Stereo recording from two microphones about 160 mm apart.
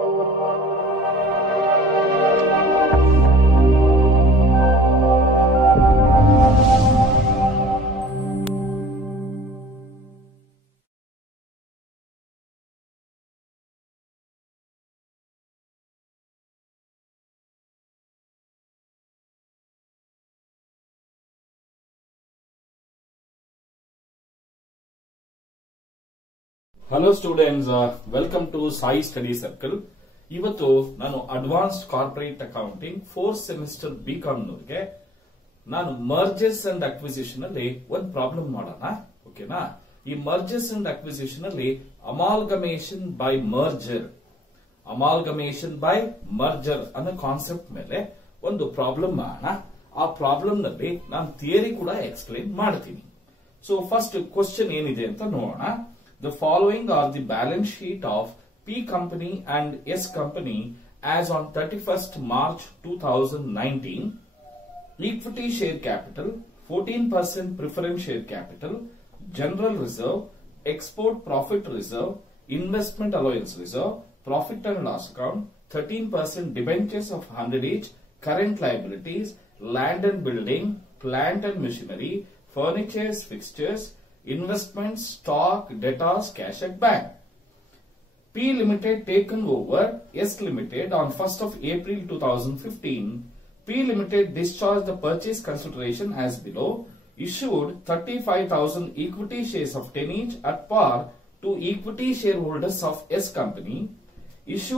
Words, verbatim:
Hello students, uh, welcome to Sai Study Circle. ಇವತ್ತು ನಾನು advanced corporate accounting fourth semester B com ನವರಿಗೆ ನಾನು mergers and acquisition ಅಲ್ಲಿ ಒಂದು problem ಮಾಡೋಣ. ಓಕೆನಾ? ಈ ಮರ್ಜರ್ಸ್ ಅಂಡ್ ಅಕ್ವಿಸಿಷನ್ ಅಲ್ಲಿ amalgamation by merger amalgamation by merger ಅನ್ನೋ ಕಾನ್ಸೆಪ್ಟ್ ಮೇಲೆ ಒಂದು ಪ್ರಾಬ್ಲಮ್ ಮಾಡೋಣ. ಆ ಪ್ರಾಬ್ಲಮ್ ನಲ್ಲಿ ನಾನು ಥಿಯರಿ ಕೂಡ ಎಕ್ಸ್ಪ್ಲೈನ್ ಮಾಡ್ತೀನಿ. ಸೊ ಫಸ್ಟ್ ಕ್ವಶನ್ ಏನಿದೆ ಅಂತ ನೋಡೋಣ. The following are the balance sheet of P company and S company as on thirty-first March two thousand nineteen. Equity share capital, fourteen percent preference share capital, general reserve, export profit reserve, investment allowance reserve, profit and loss account, thirteen percent debentures of one hundred each, current liabilities, land and building, plant and machinery, furnitures, fixtures, investments, stock, debtors, cash at bank. P Limited taken over S Limited on first of April two thousand fifteen. P Limited discharged the purchase consideration as below. Issued thirty-five thousand equity shares of ten each at par to equity shareholders of S Company. Issued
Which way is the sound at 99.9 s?
15° left (ahead or behind).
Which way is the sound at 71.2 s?
15° left (ahead or behind).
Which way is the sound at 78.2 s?
15° left (ahead or behind).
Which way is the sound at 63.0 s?
15° left (ahead or behind).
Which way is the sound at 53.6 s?
15° left (ahead or behind).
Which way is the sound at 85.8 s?
15° left (ahead or behind).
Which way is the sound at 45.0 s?
20° left (ahead or behind).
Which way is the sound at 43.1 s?
15° left (ahead or behind).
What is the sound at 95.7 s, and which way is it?
Speech, 15° left (ahead or behind).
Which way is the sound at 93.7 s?
15° left (ahead or behind).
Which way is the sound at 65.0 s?
10° left (ahead or behind).